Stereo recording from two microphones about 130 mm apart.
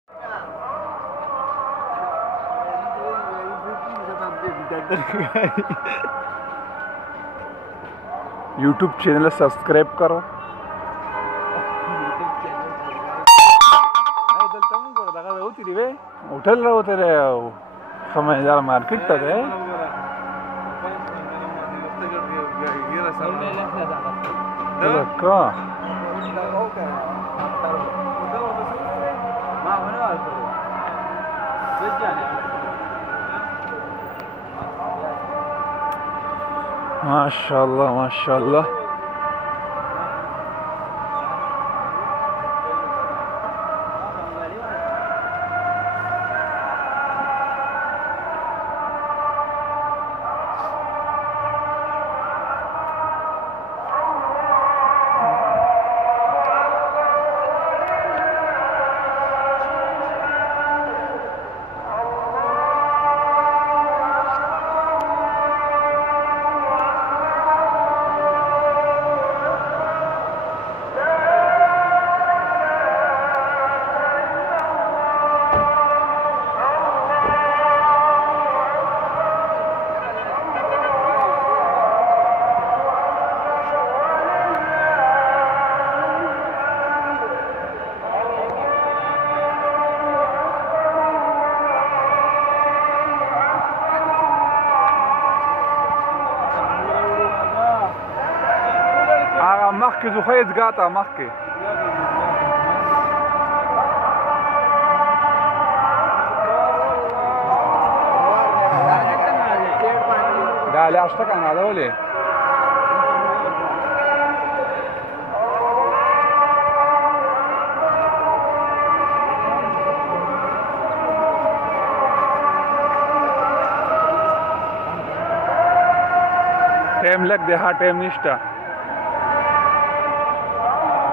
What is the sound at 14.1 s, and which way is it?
Music, 40° right (ahead or behind).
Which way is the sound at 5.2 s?
75° left (ahead or behind).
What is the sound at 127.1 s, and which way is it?
Speech, 35° left (ahead or behind).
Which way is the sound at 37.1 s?
30° left (ahead or behind).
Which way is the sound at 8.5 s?
25° left (ahead or behind).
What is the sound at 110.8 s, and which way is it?
A man's voice, 10° left (ahead or behind).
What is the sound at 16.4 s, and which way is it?
A man's voice, 40° left (ahead or behind).